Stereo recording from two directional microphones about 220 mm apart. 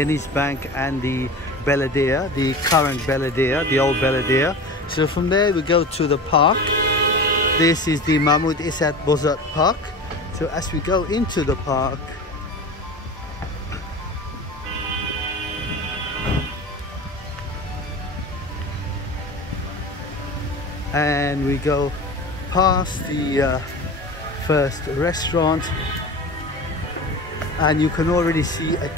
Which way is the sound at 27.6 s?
20° left (ahead or behind).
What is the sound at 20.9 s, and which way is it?
Speech, 15° left (ahead or behind).